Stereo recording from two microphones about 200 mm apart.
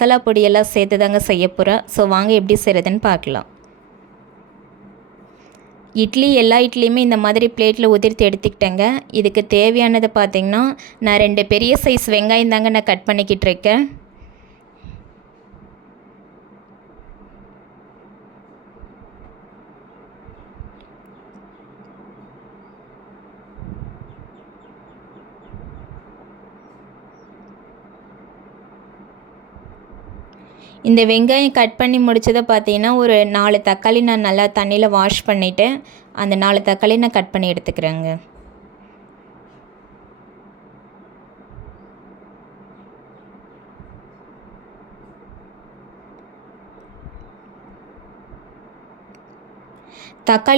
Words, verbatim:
மசாலா பொடியெல்லாம் சேர்த்து தாங்க செய்ய போகிறேன். ஸோ வாங்க எப்படி செய்கிறதுன்னு பார்க்கலாம். இட்லி எல்லா இட்லியுமே இந்த மாதிரி பிளேட்டில் உதிர்த்து எடுத்துக்கிட்டேங்க. இதுக்கு தேவையானது பார்த்திங்கன்னா நான் ரெண்டு பெரிய சைஸ் வெங்காயம் தாங்க நான் கட் பண்ணிக்கிட்டு இருக்கேன். இந்த வெங்காயம் கட் பண்ணி முடிச்சதை பார்த்தீங்கன்னா ஒரு நாலு தக்காளி நான் நல்லா தண்ணியில் வாஷ் பண்ணிவிட்டு அந்த நாலு தக்காளி நான் கட் பண்ணி எடுத்துக்கிறேங்க. தக்காளி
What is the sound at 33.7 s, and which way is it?
A woman's voice, 45° right (ahead or behind).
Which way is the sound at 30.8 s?
45° right (ahead or behind).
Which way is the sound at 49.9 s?
45° right (ahead or behind).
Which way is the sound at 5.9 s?
45° right (ahead or behind).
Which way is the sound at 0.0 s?
45° right (ahead or behind).